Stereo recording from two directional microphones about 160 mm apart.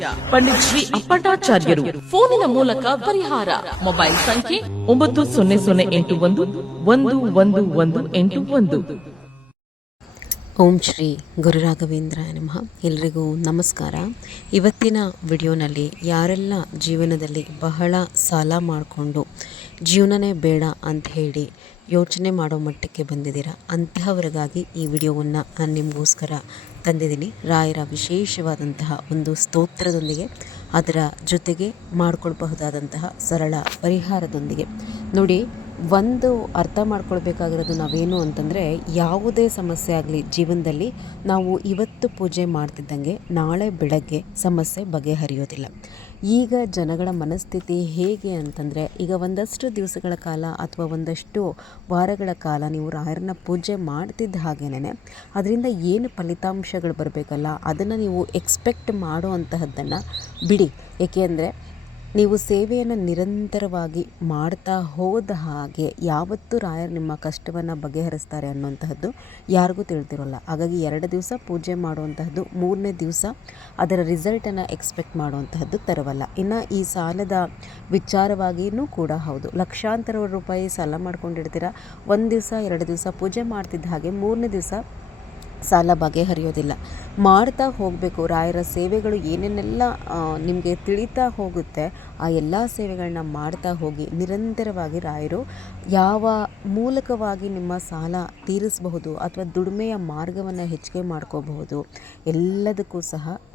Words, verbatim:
ಪಂಡಿತ್ ಶ್ರೀ ಅಪ್ಪಟಾಚಾರ್ಯರು ಫೋನಿನ ಮೂಲಕ ಪರಿಹಾರ. ಮೊಬೈಲ್ ಸಂಖ್ಯೆ ಒಂಬತ್ತು ಸೊನ್ನೆ ಸೊನ್ನೆ ಎಂಟು ಒಂದು ಒಂದು ಒಂದು ಒಂದು ಎಂಟು ಒಂದು. ಓಂ ಶ್ರೀ ಗುರು ರಾಘವೇಂದ್ರಾಯ ನಮಃ. ಎಲ್ರಿಗೂ ನಮಸ್ಕಾರ. ಇವತ್ತಿನ ವಿಡಿಯೋನಲ್ಲಿ ಯಾರೆಲ್ಲ ಜೀವನದಲ್ಲಿ ಬಹಳ ಸಾಲ ಮಾಡಿಕೊಂಡು ಜೀವನನೇ ಬೇಡ ಅಂತ ಹೇಳಿ ಯೋಚನೆ ಮಾಡೋ ಮಟ್ಟಕ್ಕೆ ಬಂದಿದ್ದೀರಾ, ಅಂತಹವರಿಗಾಗಿ ಈ ವಿಡಿಯೋವನ್ನು ನಾನು ನಿಮಗೋಸ್ಕರ ತಂದಿದ್ದೀನಿ. ರಾಯರ ವಿಶೇಷವಾದಂತಹ ಒಂದು ಸ್ತೋತ್ರದೊಂದಿಗೆ, ಅದರ ಜೊತೆಗೆ ಮಾಡಿಕೊಳ್ಬಹುದಾದಂತಹ ಸರಳ ಪರಿಹಾರದೊಂದಿಗೆ. ನೋಡಿ, ಒಂದು ಅರ್ಥ ಮಾಡ್ಕೊಳ್ಬೇಕಾಗಿರೋದು ನಾವೇನು ಅಂತಂದರೆ, ಯಾವುದೇ ಸಮಸ್ಯೆ ಆಗಲಿ ಜೀವನದಲ್ಲಿ ನಾವು ಇವತ್ತು ಪೂಜೆ ಮಾಡ್ತಿದ್ದಂಗೆ ನಾಳೆ ಬೆಳಗ್ಗೆ ಸಮಸ್ಯೆ ಬಗೆಹರಿಯೋದಿಲ್ಲ. ಈಗ ಜನಗಳ ಮನಸ್ಥಿತಿ ಹೇಗೆ ಅಂತಂದರೆ, ಈಗ ಒಂದಷ್ಟು ದಿವಸಗಳ ಕಾಲ ಅಥವಾ ಒಂದಷ್ಟು ವಾರಗಳ ಕಾಲ ನೀವು ರಾಯರನ್ನ ಪೂಜೆ ಮಾಡ್ತಿದ್ದ ಹಾಗೇನೆ ಅದರಿಂದ ಏನು ಫಲಿತಾಂಶಗಳು ಬರಬೇಕಲ್ಲ ಅದನ್ನು ನೀವು ಎಕ್ಸ್ಪೆಕ್ಟ್ ಮಾಡೋ ಅಂತಹದ್ದನ್ನು ಬಿಡಿ. ಏಕೆಂದರೆ ನೀವು ಸೇವೆಯನ್ನು ನಿರಂತರವಾಗಿ ಮಾಡ್ತಾ ಹೋದ ಹಾಗೆ ಯಾವತ್ತೂ ರಾಯರು ನಿಮ್ಮ ಕಷ್ಟವನ್ನು ಬಗೆಹರಿಸ್ತಾರೆ ಅನ್ನುವಂತಹದ್ದು ಯಾರಿಗೂ ತಿಳಿದಿರೋಲ್ಲ. ಹಾಗಾಗಿ ಎರಡು ದಿವಸ ಪೂಜೆ ಮಾಡುವಂತಹದ್ದು, ಮೂರನೇ ದಿವಸ ಅದರ ರಿಸಲ್ಟನ್ನು ಎಕ್ಸ್ಪೆಕ್ಟ್ ಮಾಡುವಂತಹದ್ದು ತರವಲ್ಲ. ಇನ್ನು ಈ ಸಾಲದ ವಿಚಾರವಾಗಿಯೂ ಕೂಡ ಹೌದು, ಲಕ್ಷಾಂತರ ರೂಪಾಯಿ ಸಾಲ ಮಾಡ್ಕೊಂಡಿರ್ತೀರ, ಒಂದು ದಿವಸ ಎರಡು ದಿವಸ ಪೂಜೆ ಮಾಡ್ತಿದ್ದ ಹಾಗೆ ಮೂರನೇ ದಿವಸ ಸಾಲ ಬಗೆಹರಿಯೋದಿಲ್ಲ. ಮಾಡ್ತಾ ಹೋಗಬೇಕು. ರಾಯರ ಸೇವೆಗಳು ಏನೇನೆಲ್ಲ ನಿಮಗೆ ತಿಳಿತಾ ಹೋಗುತ್ತೆ ಆ ಎಲ್ಲ ಸೇವೆಗಳನ್ನ ಮಾಡ್ತಾ ಹೋಗಿ ನಿರಂತರವಾಗಿ ರಾಯರು ಯಾವ ಮೂಲಕವಾಗಿ ನಿಮ್ಮ ಸಾಲ ತೀರಿಸಬಹುದು ಅಥವಾ ದುಡಿಮೆಯ ಮಾರ್ಗವನ್ನು ಹೆಚ್ಚಿಗೆ ಮಾಡ್ಕೋಬಹುದು ಎಲ್ಲದಕ್ಕೂ ಸಹ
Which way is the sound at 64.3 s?
35° left (ahead or behind).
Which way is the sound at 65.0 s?
15° left (ahead or behind).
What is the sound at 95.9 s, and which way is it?
Speech, 30° left (ahead or behind).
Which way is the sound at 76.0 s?
20° left (ahead or behind).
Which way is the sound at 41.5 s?
30° left (ahead or behind).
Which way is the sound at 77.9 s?
25° left (ahead or behind).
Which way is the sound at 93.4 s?
25° left (ahead or behind).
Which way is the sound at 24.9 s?
45° left (ahead or behind).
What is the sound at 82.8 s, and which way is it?
Speech, 20° left (ahead or behind).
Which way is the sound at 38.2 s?
35° left (ahead or behind).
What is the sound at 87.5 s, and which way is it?
Speech, 20° left (ahead or behind).